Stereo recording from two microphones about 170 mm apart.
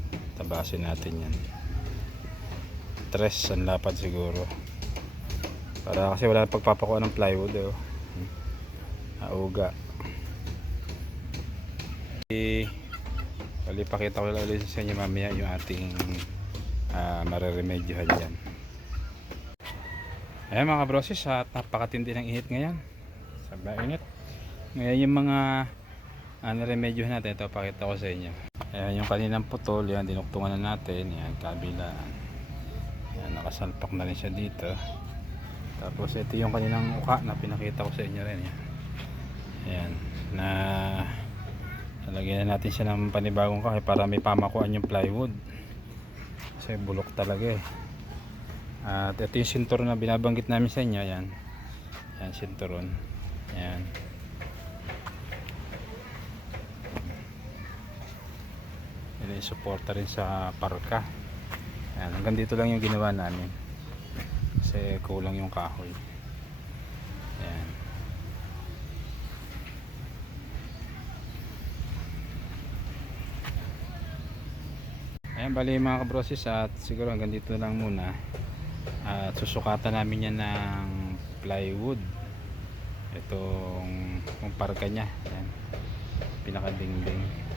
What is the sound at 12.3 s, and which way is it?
Fowl, centre (ahead or behind).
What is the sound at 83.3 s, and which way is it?
Speech, 5° right (ahead or behind).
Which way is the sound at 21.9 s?
Centre (ahead or behind).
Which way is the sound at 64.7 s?
5° right (ahead or behind).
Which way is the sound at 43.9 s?
10° right (ahead or behind).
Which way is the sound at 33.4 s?
10° right (ahead or behind).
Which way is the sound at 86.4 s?
15° left (ahead or behind).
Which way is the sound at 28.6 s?
10° right (ahead or behind).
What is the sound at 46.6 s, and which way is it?
Speech, 15° right (ahead or behind).